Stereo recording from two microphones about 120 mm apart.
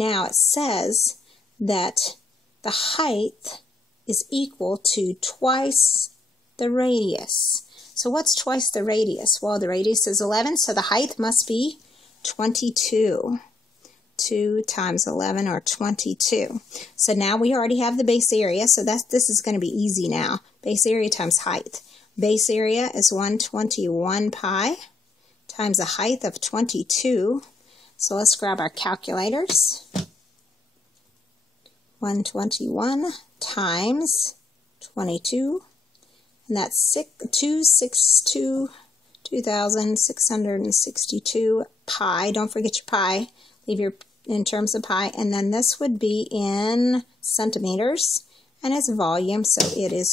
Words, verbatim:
Now it says that the height is equal to twice the radius. So what's twice the radius? Well, the radius is eleven, so the height must be twenty-two. two times eleven, or twenty-two. So now we already have the base area, so that's, this is going to be easy now. Base area times height. Base area is one hundred twenty-one pi times a height of twenty-two. So let's grab our calculators. one hundred twenty-one times twenty-two, and that's two thousand six hundred sixty-two pi. Don't forget your pi. Leave your in terms of pi, and then this would be in centimeters, and it's volume, so it is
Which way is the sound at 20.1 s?
65° left (ahead or behind).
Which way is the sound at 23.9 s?
65° left (ahead or behind).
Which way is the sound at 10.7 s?
35° left (ahead or behind).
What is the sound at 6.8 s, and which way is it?
Speech, 45° left (ahead or behind).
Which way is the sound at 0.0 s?
50° left (ahead or behind).